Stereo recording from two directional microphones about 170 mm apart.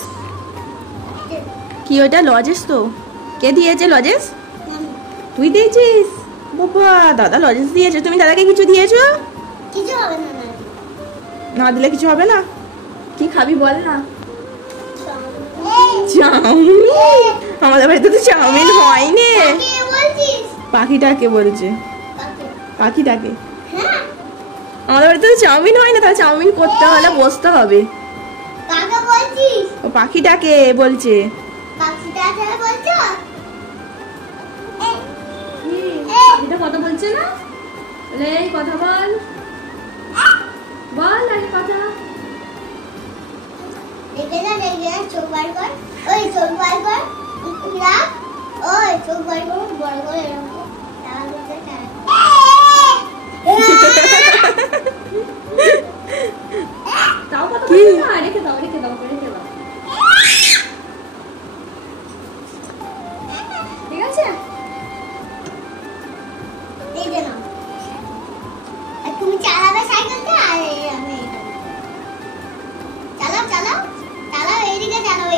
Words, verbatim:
কি ওটা লজেস তো? কে দিয়েছে লজেস? তুই দিয়েছিস? বাবা দাদা লজেস দিয়েছে, তুমি দাদাকে কিছু দিয়েছো? কিছু হবে না, না দিলে কিছু হবে না। কি খাবি বল না? চাউমিন। আমাদের বাড়িতে তো চাউমিন হয়নি। পাখিটাকে বলছে, পাখিটাকে। আমাদের বাড়িতে তো চাউমিন হয় না, তাহলে চাউমিন করতে হলে বসতে হবে। ও পাখিটাকে বলছে। কথা বলছে না, এই কথা বল বল আরে কথা। দেখে যা দেখে যা, চোখ বার কর, ওই চোখ বার কর, না ওই চোখ বার কর, বড় করে এরকম তাহলে তো টান। তাও কথা বল না, রেখে দাও রেখে দাও রেখে দাও, ঠিক আছে? এই যে না তুমি চালাবে সাইকেলটা, আর আমি চালাও চালাও চালাও, এইদিকে চালাও।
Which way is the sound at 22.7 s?
90° right.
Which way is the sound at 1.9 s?
90° right.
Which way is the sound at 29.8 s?
90° right.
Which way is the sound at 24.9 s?
85° right.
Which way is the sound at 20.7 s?
90° right.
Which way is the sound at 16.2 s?
90° right.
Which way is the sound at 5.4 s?
85° right.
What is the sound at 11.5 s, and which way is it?
A woman's voice, 90° right.